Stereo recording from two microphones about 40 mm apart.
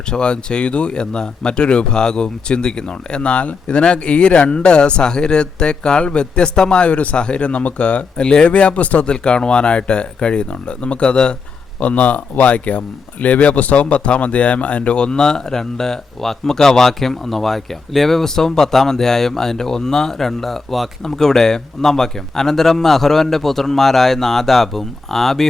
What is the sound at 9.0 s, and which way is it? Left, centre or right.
Speech, left.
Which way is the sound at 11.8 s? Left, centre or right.
Left.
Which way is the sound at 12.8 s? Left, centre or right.
Left.